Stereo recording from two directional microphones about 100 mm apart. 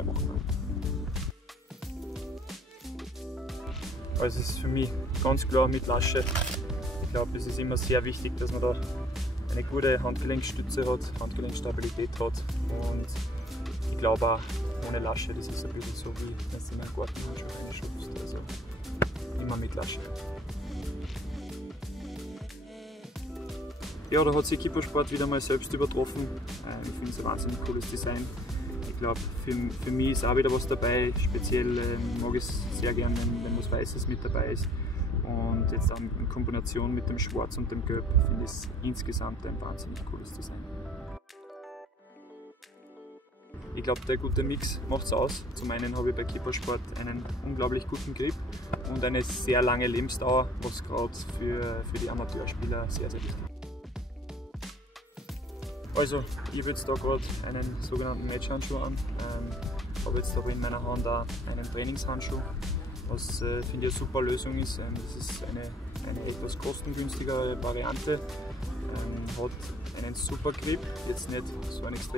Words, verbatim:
Also es ist für mich ganz klar mit Lasche. Ich glaube, es ist immer sehr wichtig, dass man da eine gute Handgelenkstütze hat, Handgelenkstabilität hat. Und ich glaube auch ohne Lasche, das ist ein bisschen so wie wenn du in einen Gartenhandschuh reinschubst. Also immer mit Lasche. Ja, da hat sich Kippersport wieder mal selbst übertroffen. Ich finde es ein wahnsinnig cooles Design. Ich glaube, für, für mich ist auch wieder was dabei. Speziell ähm, mag ich es sehr gerne, wenn, wenn was Weißes mit dabei ist. Und jetzt auch in Kombination mit dem Schwarz und dem Gelb finde ich es insgesamt ein wahnsinnig cooles Design. Ich glaube, der gute Mix macht es aus. Zum einen habe ich bei Kippersport einen unglaublich guten Grip und eine sehr lange Lebensdauer, was gerade für, für die Amateurspieler sehr, sehr wichtig ist. Also, ich habe jetzt da gerade einen sogenannten Matchhandschuh an. Ähm, habe jetzt aber in meiner Hand auch einen Trainingshandschuh, was äh, finde ich eine super Lösung ist. Ähm, das ist eine, eine etwas kostengünstigere Variante, ähm, hat einen super Grip, jetzt nicht so ein extrem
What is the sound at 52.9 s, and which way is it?
Speech, centre (ahead or behind).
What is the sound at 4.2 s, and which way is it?
Speech, 35° left (ahead or behind).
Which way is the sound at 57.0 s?
55° left (ahead or behind).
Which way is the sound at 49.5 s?
35° left (ahead or behind).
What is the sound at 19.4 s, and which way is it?
Music, 40° left (ahead or behind).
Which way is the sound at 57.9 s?
40° left (ahead or behind).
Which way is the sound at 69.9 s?
40° left (ahead or behind).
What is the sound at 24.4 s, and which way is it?
Speech, 45° left (ahead or behind).